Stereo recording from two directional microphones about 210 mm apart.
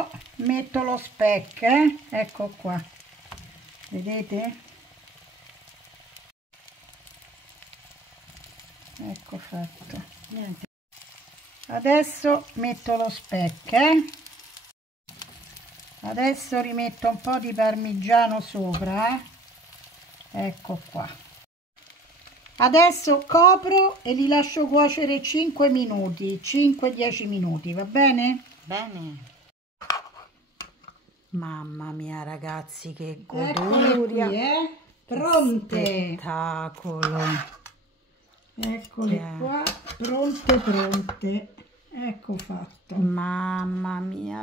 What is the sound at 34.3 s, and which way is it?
A woman's voice, 50° left (ahead or behind).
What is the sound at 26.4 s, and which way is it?
Speech, 75° left (ahead or behind).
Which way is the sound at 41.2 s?
55° left (ahead or behind).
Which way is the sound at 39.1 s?
5° left (ahead or behind).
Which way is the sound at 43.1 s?
5° left (ahead or behind).